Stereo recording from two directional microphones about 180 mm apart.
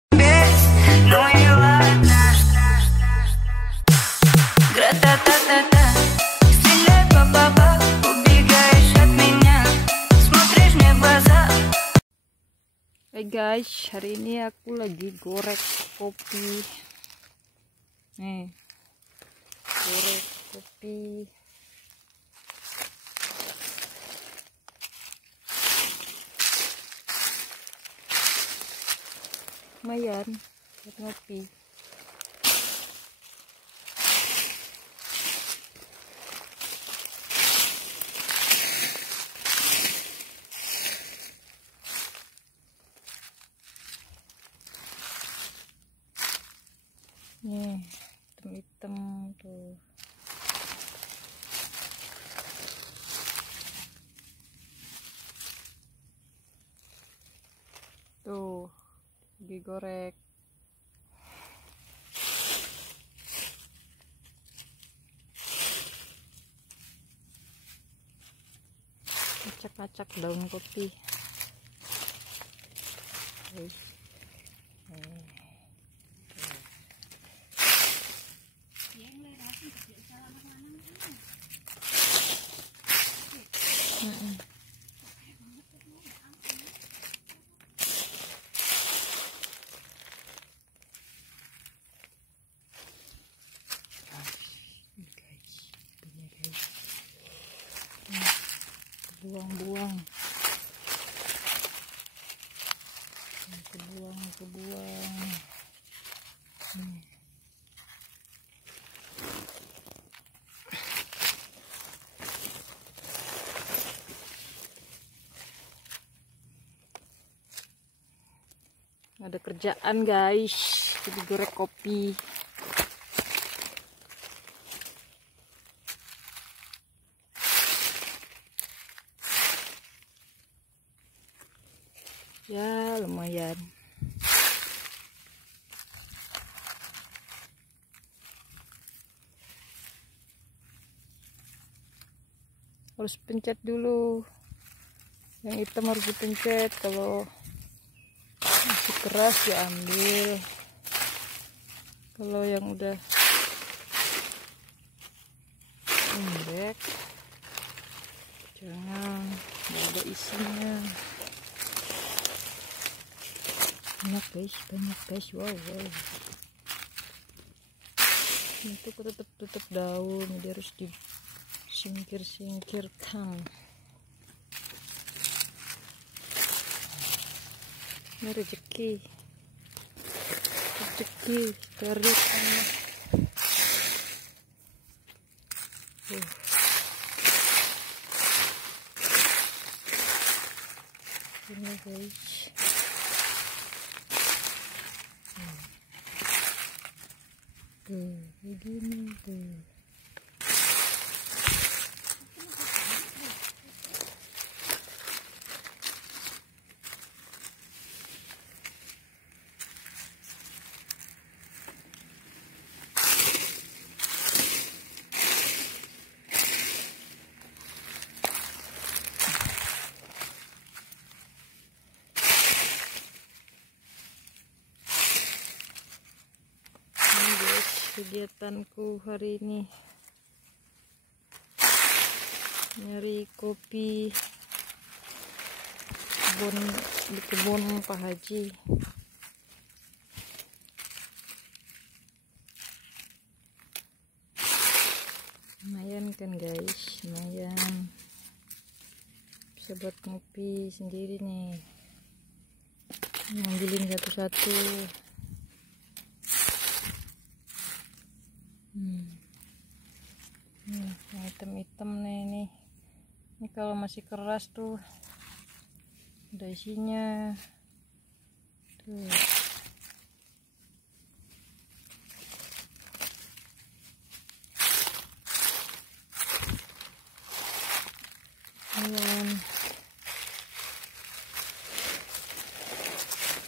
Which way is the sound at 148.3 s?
15° left (ahead or behind).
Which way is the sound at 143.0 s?
20° left (ahead or behind).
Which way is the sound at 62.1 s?
30° left (ahead or behind).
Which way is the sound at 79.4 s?
10° right (ahead or behind).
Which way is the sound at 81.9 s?
30° left (ahead or behind).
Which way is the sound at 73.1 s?
5° right (ahead or behind).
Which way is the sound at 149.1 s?
25° left (ahead or behind).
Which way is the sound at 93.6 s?
15° right (ahead or behind).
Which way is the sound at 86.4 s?
45° left (ahead or behind).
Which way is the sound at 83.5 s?
45° left (ahead or behind).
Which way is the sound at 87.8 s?
35° left (ahead or behind).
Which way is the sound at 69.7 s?
30° left (ahead or behind).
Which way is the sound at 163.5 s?
15° left (ahead or behind).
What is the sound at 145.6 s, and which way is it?
Speech, 20° left (ahead or behind).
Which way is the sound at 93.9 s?
Centre (ahead or behind).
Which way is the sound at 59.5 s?
Centre (ahead or behind).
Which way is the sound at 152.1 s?
35° left (ahead or behind).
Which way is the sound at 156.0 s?
Centre (ahead or behind).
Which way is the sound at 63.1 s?
50° left (ahead or behind).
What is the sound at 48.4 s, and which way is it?
Speech, 5° left (ahead or behind).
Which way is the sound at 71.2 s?
15° left (ahead or behind).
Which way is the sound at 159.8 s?
25° left (ahead or behind).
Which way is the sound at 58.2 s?
Centre (ahead or behind).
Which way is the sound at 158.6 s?
5° left (ahead or behind).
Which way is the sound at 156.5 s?
20° left (ahead or behind).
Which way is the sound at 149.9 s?
40° left (ahead or behind).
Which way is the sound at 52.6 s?
25° right (ahead or behind).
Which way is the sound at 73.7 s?
15° left (ahead or behind).